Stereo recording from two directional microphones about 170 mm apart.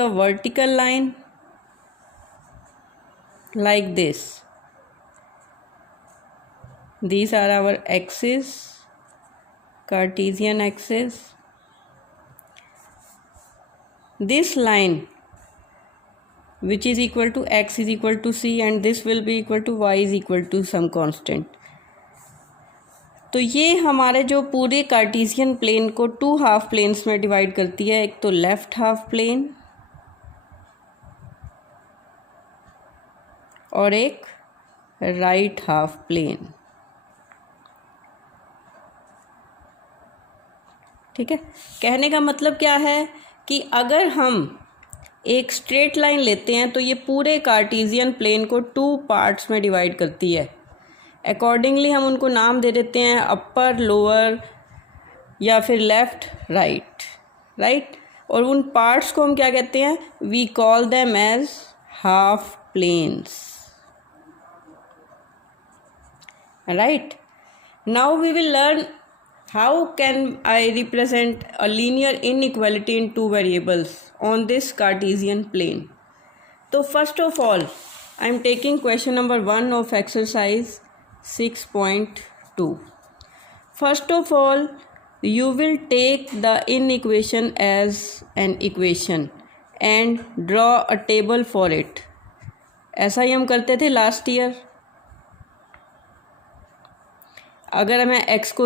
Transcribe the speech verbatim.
a vertical line like this. These are our axes, Cartesian axis. This line, which is equal to x is equal to c, and this will be equal to y is equal to some constant. तो ये हमारे जो पूरे Cartesian plane को to half planes में divide करती है, एक तो लेफ्ट हाफ प्लेन और एक राइट हाफ प्लेन। ठीक है, कहने का मतलब क्या है कि अगर हम एक स्ट्रेट लाइन लेते हैं तो ये पूरे कार्टेशियन प्लेन को टू पार्ट्स में डिवाइड करती है। अकॉर्डिंगली हम उनको नाम दे देते हैं अपर, लोअर या फिर लेफ़्ट, राइट राइट और उन पार्ट्स को हम क्या कहते हैं? We call them as half planes, right. Now we will learn how can I represent a linear inequality in two variables on this Cartesian plane. So first of all, I am taking question number one of exercise six point two. First of all, you will take the inequation as an equation and draw a table for it. ऐसा ही हम करते थे last year. अगर मैं x को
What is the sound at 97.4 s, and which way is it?
Speech, 30° left (ahead or behind).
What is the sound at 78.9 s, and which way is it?
Speech, 25° left (ahead or behind).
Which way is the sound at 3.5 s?
35° left (ahead or behind).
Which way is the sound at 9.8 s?
35° left (ahead or behind).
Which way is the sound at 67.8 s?
30° left (ahead or behind).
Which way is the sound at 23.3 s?
30° left (ahead or behind).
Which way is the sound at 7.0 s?
35° left (ahead or behind).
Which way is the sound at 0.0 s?
35° left (ahead or behind).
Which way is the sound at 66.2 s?
30° left (ahead or behind).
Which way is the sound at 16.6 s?
30° left (ahead or behind).